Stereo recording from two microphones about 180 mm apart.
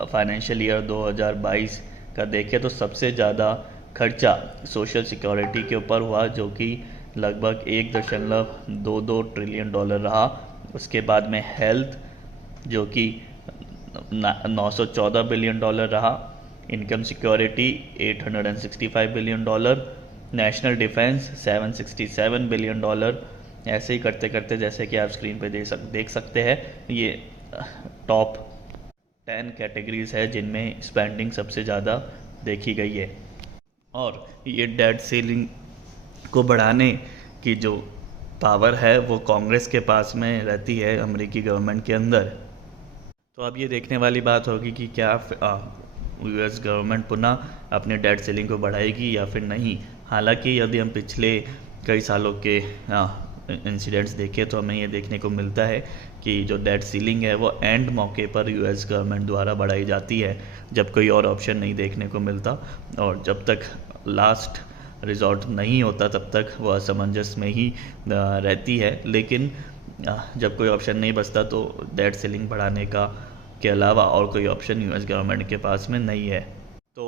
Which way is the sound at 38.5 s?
70° right (ahead or behind).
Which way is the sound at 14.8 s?
10° right (ahead or behind).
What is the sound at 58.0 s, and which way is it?
Speech, 55° right (ahead or behind).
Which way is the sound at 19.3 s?
10° right (ahead or behind).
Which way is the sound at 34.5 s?
55° right (ahead or behind).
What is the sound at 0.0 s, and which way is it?
A man's voice, 15° right (ahead or behind).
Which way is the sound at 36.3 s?
70° right (ahead or behind).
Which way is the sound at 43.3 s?
50° right (ahead or behind).